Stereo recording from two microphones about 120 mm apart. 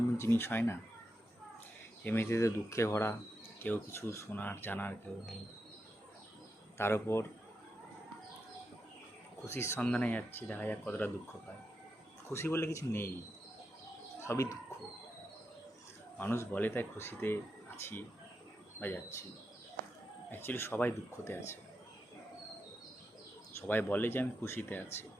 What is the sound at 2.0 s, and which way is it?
Speech, 20° left (ahead or behind).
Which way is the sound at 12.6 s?
25° left (ahead or behind).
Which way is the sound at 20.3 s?
20° left (ahead or behind).